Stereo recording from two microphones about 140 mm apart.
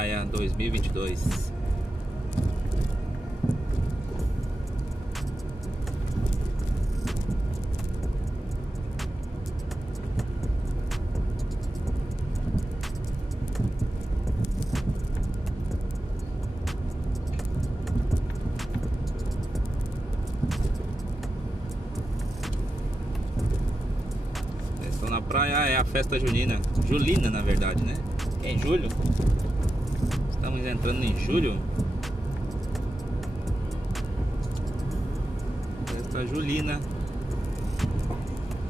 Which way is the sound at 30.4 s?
90° right.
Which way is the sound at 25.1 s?
90° right.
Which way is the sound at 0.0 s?
90° right.